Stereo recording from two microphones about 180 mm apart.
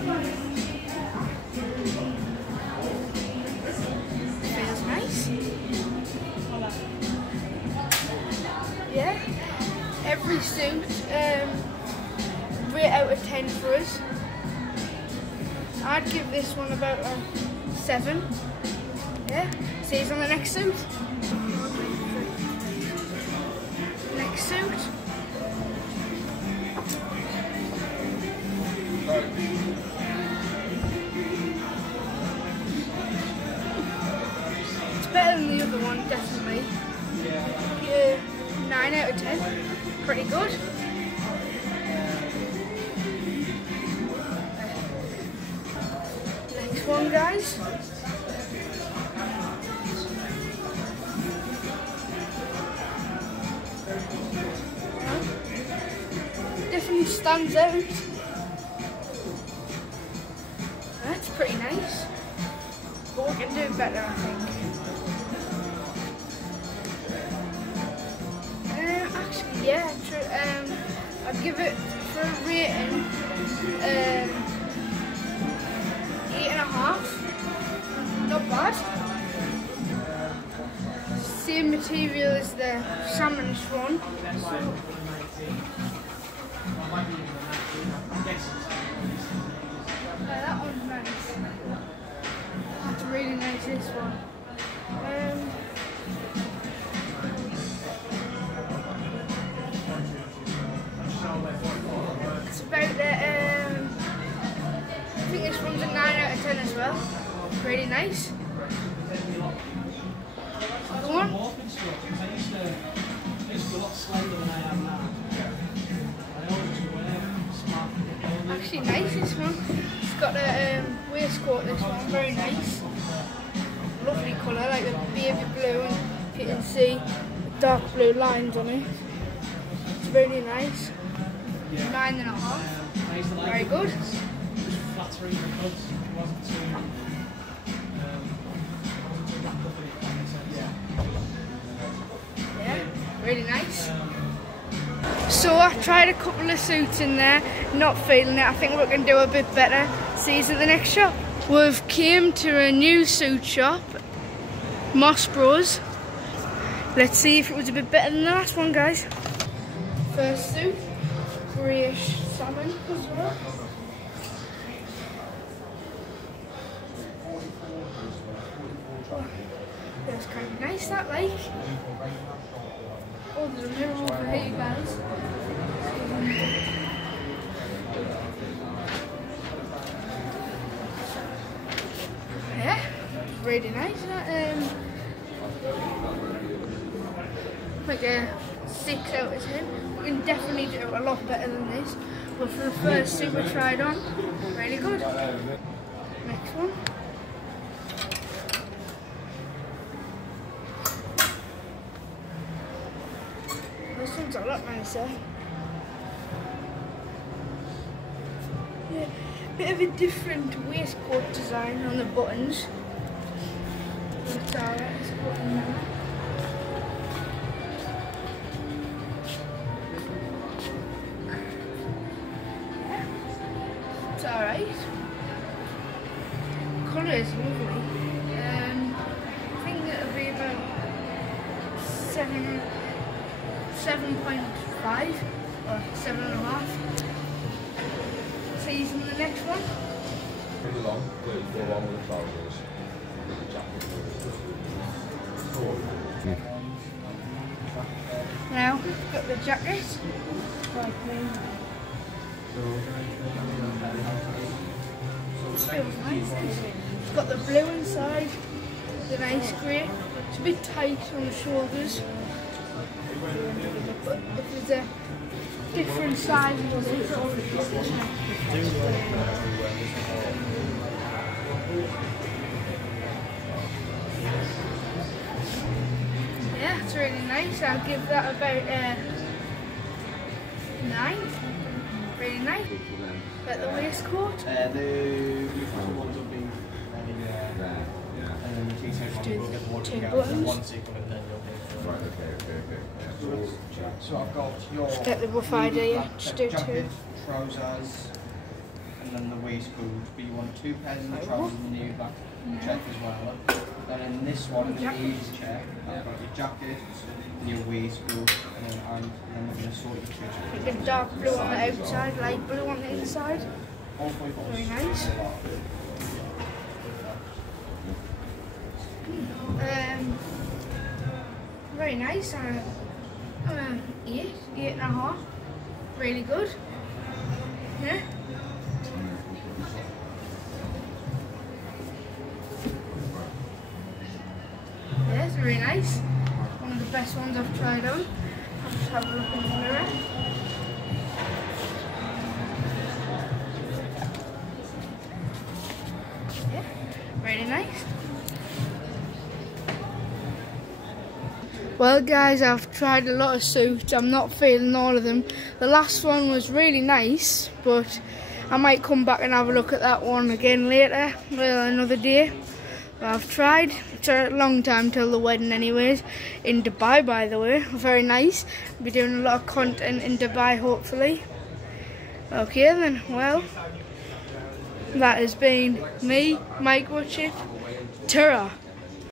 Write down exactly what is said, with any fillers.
Feels nice. Yeah. Every suit, um, rate out of ten for us. I'd give this one about a seven. Yeah. See you on the next suit. Next suit. It's better than the other one, definitely. Yeah, nine out of ten. Pretty good. Next one, guys. Definitely stands out. That's pretty nice. But we can do better, I think. Um, actually, yeah, true. Um, I'd give it for a rating um, eight and a half. Not bad. Same material as the salmonish one. So yeah, that one's nice. That's really nice, this one. Um, it's about the, um, I think this one's a nine out of ten as well. Really nice. Other one. Actually nice, this one. It's got a um, waistcoat, this one, very nice. Lovely colour, like the baby blue, and if you can see dark blue lines on it. It's really nice. Nine and a half. Very good. Yeah, really nice. So I tried a couple of suits in there, not feeling it. I think we can do a bit better. See you at the next shop. We've came to a new suit shop, Moss Bros. Let's see if it was a bit better than the last one, guys. First suit, greyish salmon as well. Oh, that's kind of nice, that like. Oh, there's a mirror over here, you guys. Yeah, really nice. Um, like a six out of ten. We can definitely do a lot better than this. But for the first suit we tried on, really good. Next one. 我睡着了，晚上。Yeah, bit of a different waistcoat design on the buttons. That's alright, it's button now. Yeah, it's alright. Colour is lovely. Um, I think it'll be about seven, seven point five or seven and a half. See you in the next one. Pretty long, thirty-four long with the trousers, with the jacket. Now, got the jacket. Right, feels nice. It's got the blue inside, the nice grey. It's a bit tight on the shoulders, but if there's a different size, yeah, it's really nice. I'll give that about uh, nine. Really nice. Like the waistcoat. Uh, the ones will be there. And then the t-shirt will get more together. One sequin and then you'll right, okay, okay, okay. Yeah. So I've got your get the rough idea. Just do two. Trousers, and then the waistcoat. But you want two pairs of the trousers and the new back check as well. Then in this one, the easy check, I've got your jacket, your waistcoat, and then I'm, and then we're going to sort your shirt. You get dark blue on the outside, light blue on the inside. Very nice. Um, very nice. Uh, uh, eight, eight and a half. Really good. Yeah. Yeah, it's really nice. One of the best ones I've tried on. I'll just have a look in the mirror. Yeah, really nice. Well guys, I've tried a lot of suits. I'm not feeling all of them. The last one was really nice, but I might come back and have a look at that one again later, well, another day. I've tried. It's a long time till the wedding anyways, in Dubai by the way. Very nice. I'll be doing a lot of content in Dubai hopefully. Okay then, well, that has been me, Microchip. Ta-ra!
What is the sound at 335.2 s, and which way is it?
Music, 5° left (ahead or behind).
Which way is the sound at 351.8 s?
15° left (ahead or behind).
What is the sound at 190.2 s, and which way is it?
Speech, centre (ahead or behind).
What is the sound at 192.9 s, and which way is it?
Speech, centre (ahead or behind).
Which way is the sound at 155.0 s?
5° left (ahead or behind).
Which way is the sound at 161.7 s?
10° right (ahead or behind).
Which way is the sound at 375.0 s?
10° left (ahead or behind).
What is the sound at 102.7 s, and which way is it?
Music, 5° right (ahead or behind).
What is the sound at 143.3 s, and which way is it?
Speech, centre (ahead or behind).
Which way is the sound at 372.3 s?
5° left (ahead or behind).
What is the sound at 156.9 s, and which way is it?
Speech, 5° left (ahead or behind).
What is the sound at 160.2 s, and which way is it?
Speech, 5° right (ahead or behind).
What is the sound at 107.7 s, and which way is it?
A woman's voice, centre (ahead or behind).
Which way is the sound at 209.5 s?
Centre (ahead or behind).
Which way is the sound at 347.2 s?
Centre (ahead or behind).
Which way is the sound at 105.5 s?
Centre (ahead or behind).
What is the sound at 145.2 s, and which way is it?
Speech, centre (ahead or behind).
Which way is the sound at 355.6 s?
20° left (ahead or behind).